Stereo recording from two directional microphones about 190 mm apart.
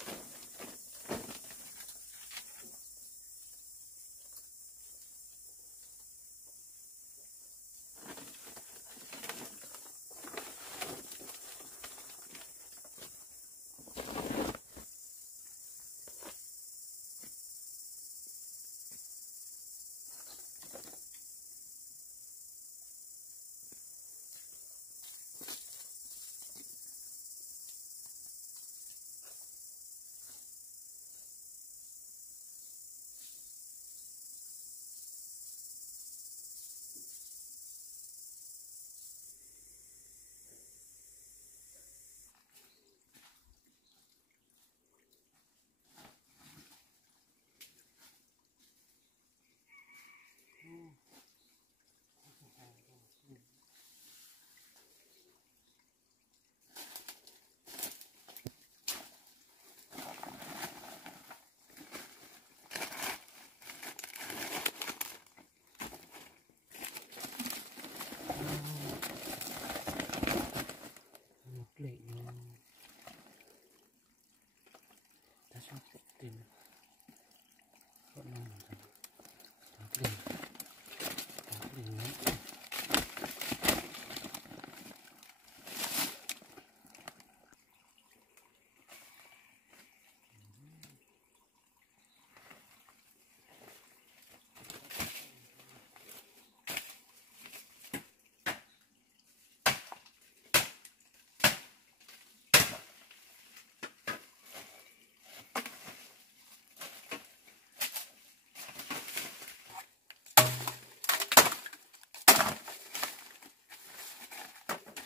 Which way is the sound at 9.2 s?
Centre (ahead or behind).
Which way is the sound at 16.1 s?
Centre (ahead or behind).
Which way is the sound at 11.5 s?
Centre (ahead or behind).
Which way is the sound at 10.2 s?
Centre (ahead or behind).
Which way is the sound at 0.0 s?
Centre (ahead or behind).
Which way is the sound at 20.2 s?
Centre (ahead or behind).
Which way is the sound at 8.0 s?
5° right (ahead or behind).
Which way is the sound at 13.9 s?
30° left (ahead or behind).